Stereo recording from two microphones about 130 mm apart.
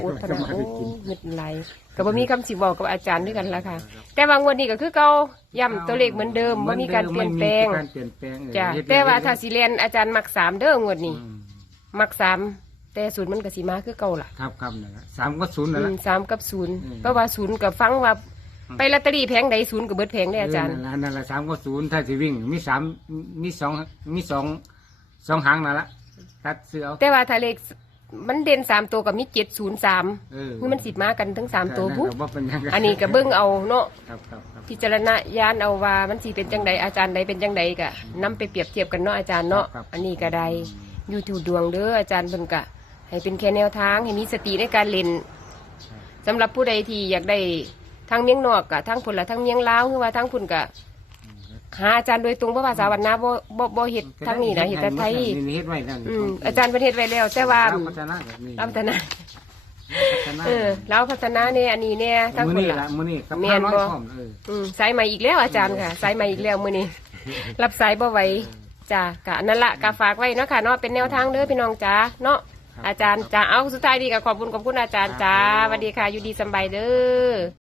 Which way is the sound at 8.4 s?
10° left (ahead or behind).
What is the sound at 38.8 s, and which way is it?
Speech, 15° left (ahead or behind).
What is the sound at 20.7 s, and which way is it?
Speech, 10° right (ahead or behind).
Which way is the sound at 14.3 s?
10° right (ahead or behind).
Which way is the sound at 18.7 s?
Centre (ahead or behind).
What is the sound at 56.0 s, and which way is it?
Speech, 15° left (ahead or behind).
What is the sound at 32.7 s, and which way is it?
Speech, 10° left (ahead or behind).